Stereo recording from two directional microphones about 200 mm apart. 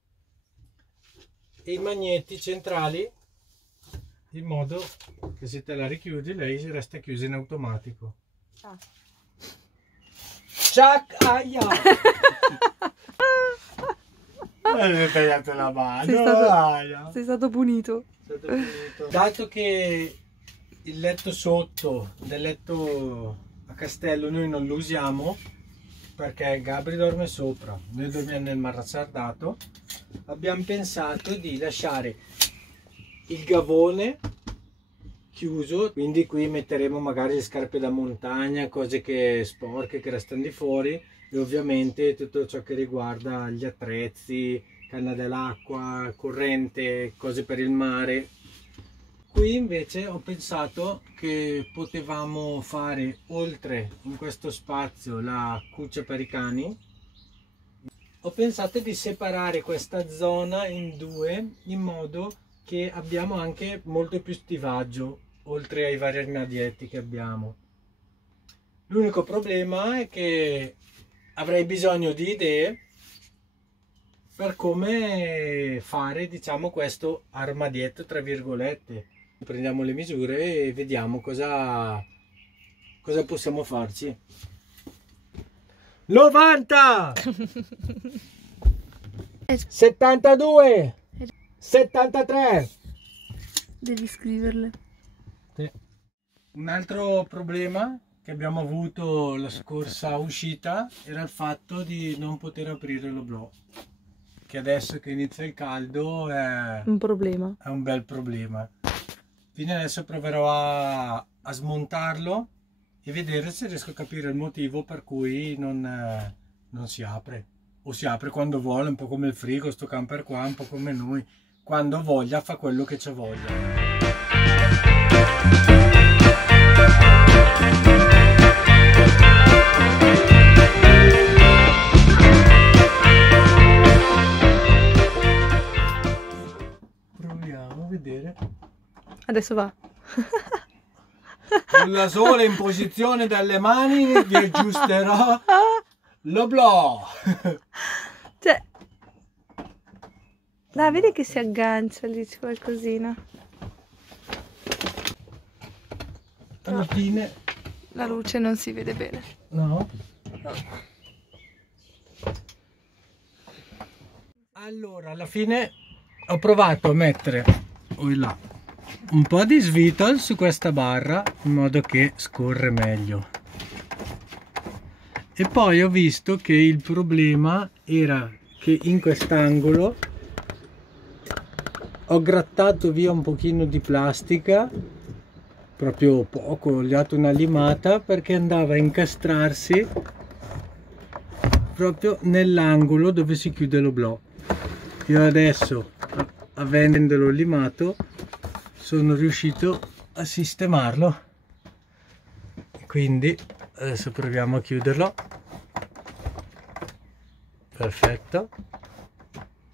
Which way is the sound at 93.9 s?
50° right (ahead or behind).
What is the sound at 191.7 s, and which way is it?
Speech, centre (ahead or behind).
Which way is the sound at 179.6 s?
15° left (ahead or behind).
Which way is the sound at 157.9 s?
Centre (ahead or behind).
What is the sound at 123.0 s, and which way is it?
Music, centre (ahead or behind).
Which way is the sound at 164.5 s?
5° right (ahead or behind).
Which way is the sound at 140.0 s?
5° left (ahead or behind).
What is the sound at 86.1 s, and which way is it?
Speech, 5° left (ahead or behind).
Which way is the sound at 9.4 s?
20° left (ahead or behind).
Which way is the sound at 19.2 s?
15° right (ahead or behind).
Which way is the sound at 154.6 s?
10° right (ahead or behind).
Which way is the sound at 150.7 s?
10° left (ahead or behind).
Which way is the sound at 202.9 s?
5° right (ahead or behind).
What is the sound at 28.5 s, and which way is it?
Speech, 15° right (ahead or behind).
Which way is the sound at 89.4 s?
55° right (ahead or behind).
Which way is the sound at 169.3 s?
5° right (ahead or behind).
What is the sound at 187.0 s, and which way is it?
Speech, 15° left (ahead or behind).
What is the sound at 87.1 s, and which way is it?
Speech, 30° right (ahead or behind).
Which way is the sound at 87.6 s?
50° right (ahead or behind).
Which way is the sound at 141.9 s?
Centre (ahead or behind).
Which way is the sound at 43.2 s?
5° right (ahead or behind).